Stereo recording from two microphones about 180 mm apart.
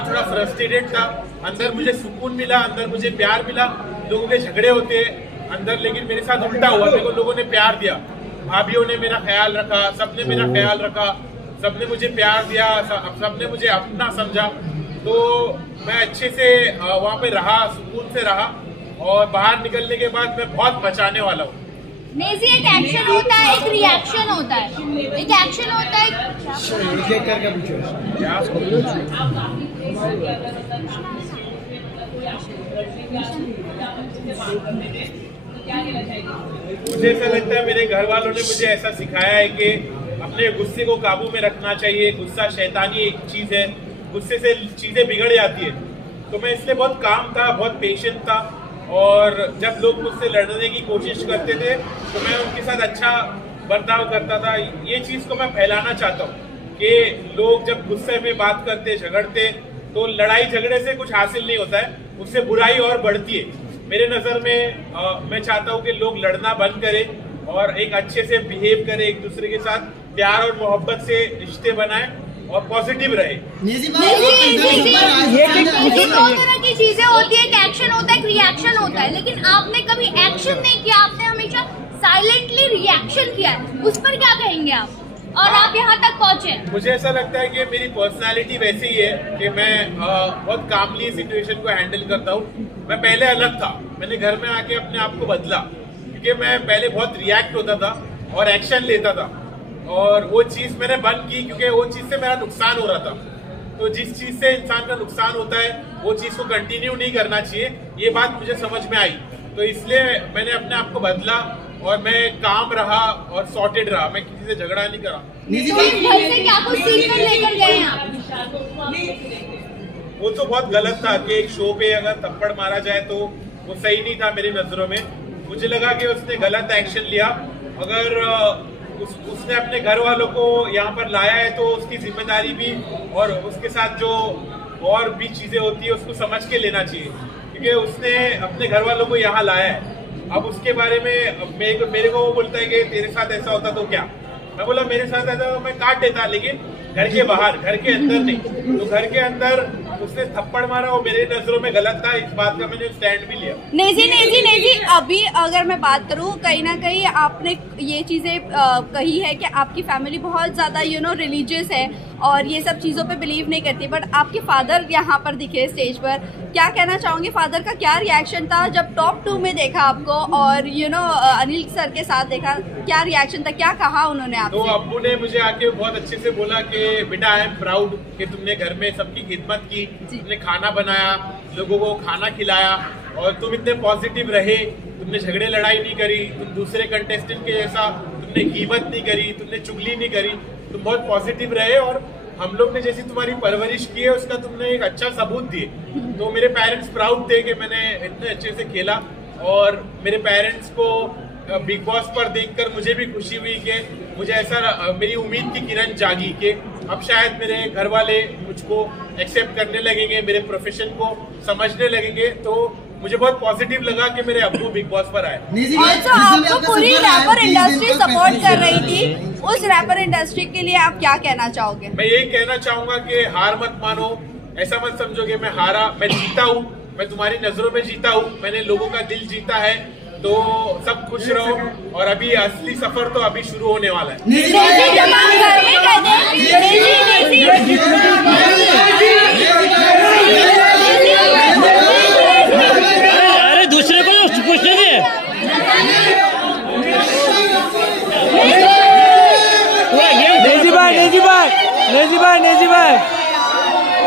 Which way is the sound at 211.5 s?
5° right (ahead or behind).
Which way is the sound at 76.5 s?
10° left (ahead or behind).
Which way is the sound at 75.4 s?
55° left (ahead or behind).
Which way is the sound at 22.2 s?
10° left (ahead or behind).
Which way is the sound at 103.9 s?
10° right (ahead or behind).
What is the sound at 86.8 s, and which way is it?
A man's voice, 10° right (ahead or behind).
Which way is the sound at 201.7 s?
5° right (ahead or behind).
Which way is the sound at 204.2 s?
5° right (ahead or behind).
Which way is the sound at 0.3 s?
10° right (ahead or behind).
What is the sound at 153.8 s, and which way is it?
A woman's voice, 5° right (ahead or behind).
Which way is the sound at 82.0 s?
15° left (ahead or behind).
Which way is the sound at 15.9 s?
10° right (ahead or behind).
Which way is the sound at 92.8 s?
10° right (ahead or behind).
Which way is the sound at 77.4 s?
10° left (ahead or behind).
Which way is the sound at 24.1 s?
20° left (ahead or behind).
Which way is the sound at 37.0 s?
10° right (ahead or behind).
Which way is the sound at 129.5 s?
5° right (ahead or behind).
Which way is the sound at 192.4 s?
5° right (ahead or behind).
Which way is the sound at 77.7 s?
10° left (ahead or behind).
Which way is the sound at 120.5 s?
Centre (ahead or behind).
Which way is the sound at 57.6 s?
5° right (ahead or behind).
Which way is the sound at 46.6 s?
10° right (ahead or behind).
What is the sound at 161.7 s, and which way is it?
A woman's voice, 5° right (ahead or behind).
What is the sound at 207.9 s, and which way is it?
A woman's voice, 5° right (ahead or behind).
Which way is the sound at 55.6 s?
5° right (ahead or behind).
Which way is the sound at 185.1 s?
5° right (ahead or behind).